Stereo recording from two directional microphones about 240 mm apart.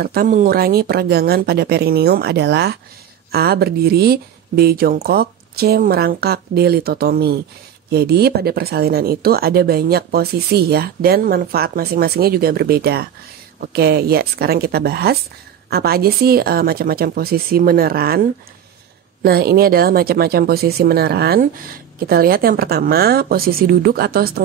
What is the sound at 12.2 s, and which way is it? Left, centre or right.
Speech, right.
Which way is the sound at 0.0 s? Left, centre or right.
Right.